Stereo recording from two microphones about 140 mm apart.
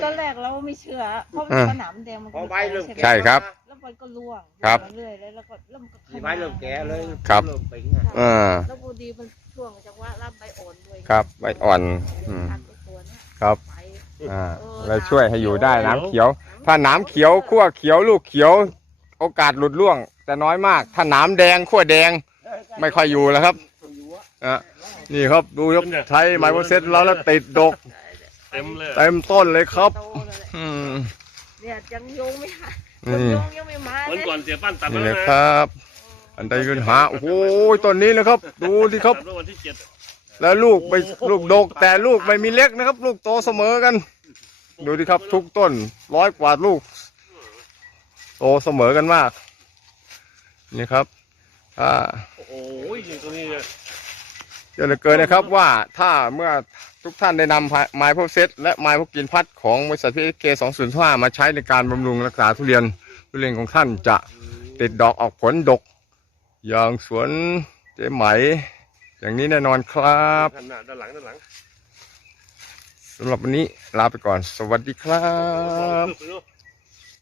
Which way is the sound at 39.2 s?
10° right (ahead or behind).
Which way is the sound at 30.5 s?
Centre (ahead or behind).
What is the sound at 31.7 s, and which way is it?
Speech, 5° right (ahead or behind).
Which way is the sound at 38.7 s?
25° left (ahead or behind).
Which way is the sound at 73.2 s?
5° left (ahead or behind).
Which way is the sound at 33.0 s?
5° right (ahead or behind).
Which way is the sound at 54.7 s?
15° left (ahead or behind).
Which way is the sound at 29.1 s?
10° left (ahead or behind).